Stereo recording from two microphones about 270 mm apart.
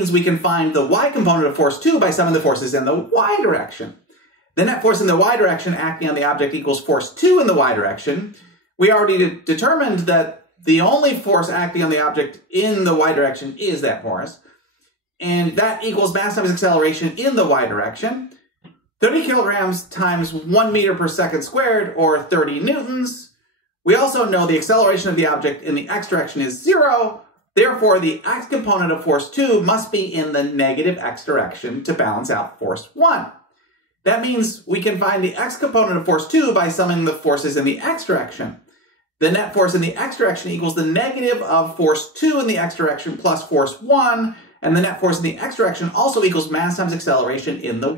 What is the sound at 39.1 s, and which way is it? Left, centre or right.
Speech, left.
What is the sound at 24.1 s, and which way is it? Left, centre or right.
Speech, left.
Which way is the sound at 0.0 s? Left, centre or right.
Left.